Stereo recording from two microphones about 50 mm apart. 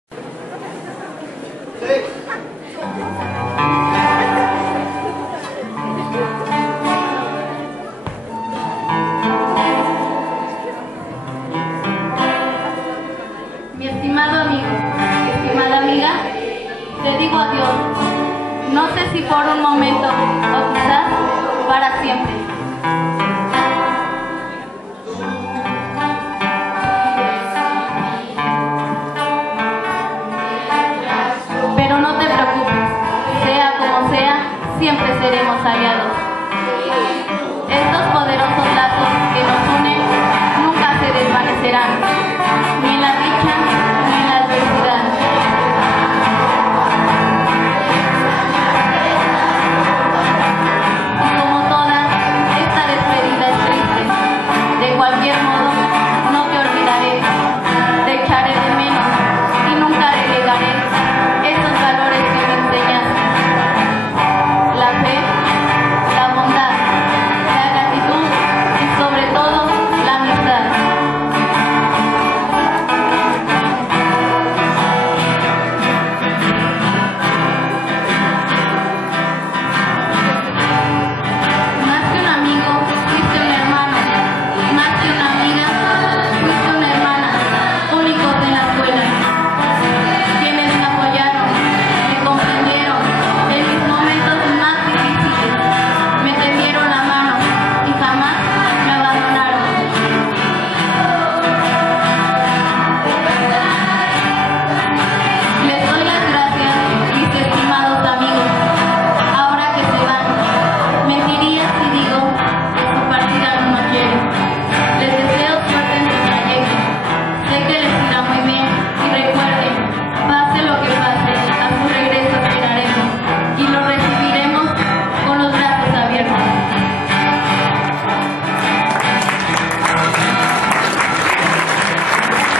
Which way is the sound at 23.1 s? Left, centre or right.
Centre.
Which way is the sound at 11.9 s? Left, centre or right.
Right.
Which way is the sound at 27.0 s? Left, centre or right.
Centre.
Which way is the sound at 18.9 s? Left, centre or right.
Centre.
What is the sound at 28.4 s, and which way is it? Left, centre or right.
Music, centre.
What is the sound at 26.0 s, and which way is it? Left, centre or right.
Music, right.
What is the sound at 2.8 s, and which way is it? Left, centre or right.
Music, right.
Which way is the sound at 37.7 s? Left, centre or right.
Right.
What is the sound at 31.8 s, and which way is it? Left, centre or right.
Music, right.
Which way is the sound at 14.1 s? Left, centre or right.
Right.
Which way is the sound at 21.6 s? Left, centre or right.
Right.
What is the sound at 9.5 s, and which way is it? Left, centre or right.
Music, right.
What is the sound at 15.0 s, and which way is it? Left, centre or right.
Music, right.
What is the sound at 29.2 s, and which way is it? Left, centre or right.
Music, right.